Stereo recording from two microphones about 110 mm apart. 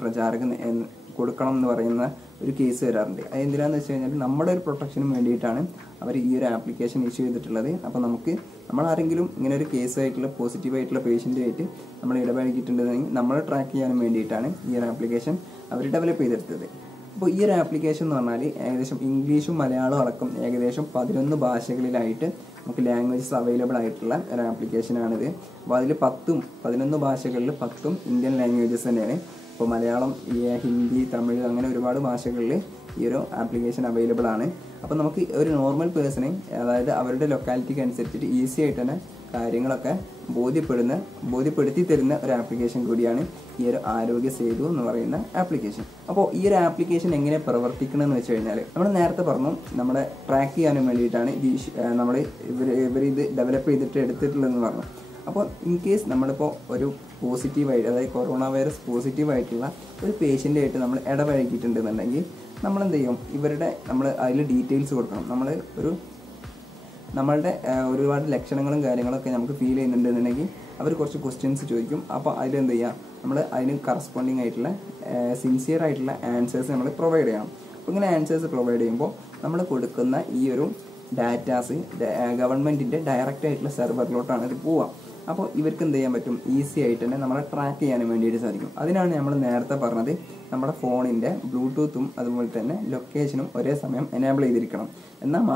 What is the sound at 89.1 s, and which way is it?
Speech, 15° right (ahead or behind).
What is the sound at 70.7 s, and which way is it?
Speech, 25° right (ahead or behind).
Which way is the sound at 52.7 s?
5° right (ahead or behind).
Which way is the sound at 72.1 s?
15° right (ahead or behind).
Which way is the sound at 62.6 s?
5° right (ahead or behind).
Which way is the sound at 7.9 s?
15° right (ahead or behind).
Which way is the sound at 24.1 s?
10° right (ahead or behind).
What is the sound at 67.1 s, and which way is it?
Speech, 15° right (ahead or behind).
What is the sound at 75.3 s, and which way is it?
Speech, centre (ahead or behind).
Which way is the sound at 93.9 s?
10° right (ahead or behind).